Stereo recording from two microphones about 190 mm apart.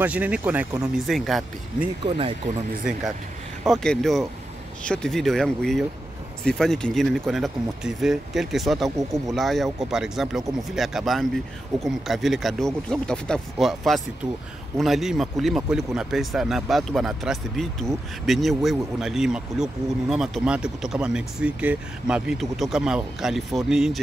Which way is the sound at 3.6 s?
Centre (ahead or behind).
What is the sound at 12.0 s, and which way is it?
Speech, centre (ahead or behind).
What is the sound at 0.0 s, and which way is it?
Speech, 5° right (ahead or behind).